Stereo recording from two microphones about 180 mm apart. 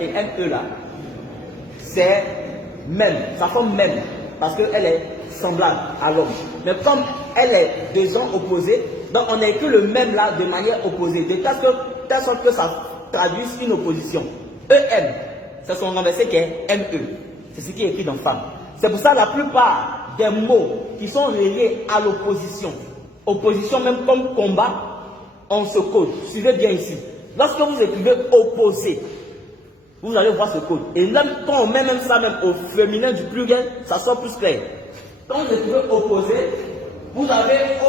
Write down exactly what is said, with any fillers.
N E là, c'est même, sa forme même, parce qu'elle est semblable à l'homme. Mais comme elle est de gens opposés, donc on a écrit le même là de manière opposée, de telle sorte que, telle sorte que ça traduise une opposition. E M, c'est son renversé qui est M E. C'est ce qui est écrit dans femme. C'est pour ça que la plupart des mots qui sont reliés à l'opposition, opposition même comme combat, on se code. Suivez bien ici. Lorsque vous écrivez opposé, vous allez voir ce code. Et même quand on met même ça même au féminin du pluriel, ça sort plus clair. Quand vous écrivez opposé, vous avez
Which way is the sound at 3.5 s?
15° left (ahead or behind).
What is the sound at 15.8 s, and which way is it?
A man's voice, 10° left (ahead or behind).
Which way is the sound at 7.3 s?
15° left (ahead or behind).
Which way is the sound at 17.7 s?
10° left (ahead or behind).